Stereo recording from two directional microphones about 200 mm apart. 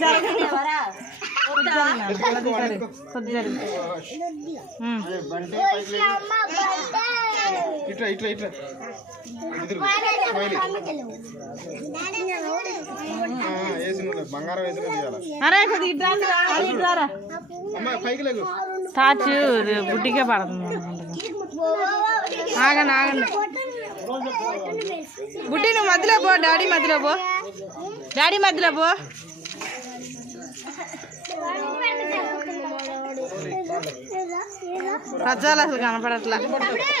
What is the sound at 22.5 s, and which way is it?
Speech, 5° left (ahead or behind).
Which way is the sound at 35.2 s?
5° right (ahead or behind).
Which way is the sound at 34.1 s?
40° right (ahead or behind).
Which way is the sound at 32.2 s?
25° right (ahead or behind).